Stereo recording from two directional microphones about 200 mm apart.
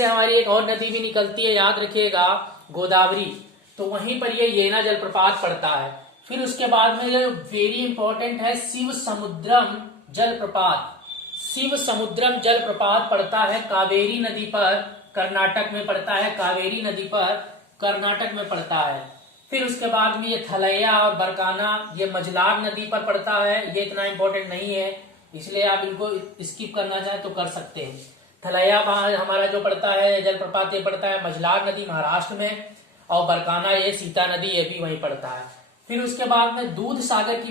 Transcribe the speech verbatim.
हमारी एक और नदी भी निकलती है, याद रखिएगा, गोदावरी। तो वहीं पर ये येना जलप्रपात पड़ता है। फिर उसके बाद में जो वेरी इंपॉर्टेंट है शिव समुद्रम जलप्रपात। शिव समुद्रम जलप्रपात पड़ता है कावेरी नदी पर, कर्नाटक में पड़ता है, कावेरी नदी पर कर्नाटक में पड़ता है। फिर उसके बाद में ये थलैया और बरकाना ये मजलार नदी पर पड़ता है। ये इतना इंपॉर्टेंट नहीं है, इसलिए आप इनको स्किप करना चाहें तो कर सकते हैं। थलैया हमारा जो पड़ता है जलप्रपात, ये पड़ता है मजलार नदी महाराष्ट्र में, और बरकाना ये सीता नदी, ये भी वहीं पड़ता है। फिर उसके बाद में दूध सागर की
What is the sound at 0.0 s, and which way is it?
A woman's voice, 15° right (ahead or behind).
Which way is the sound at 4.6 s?
10° right (ahead or behind).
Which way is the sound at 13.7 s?
10° right (ahead or behind).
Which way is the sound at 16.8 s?
20° right (ahead or behind).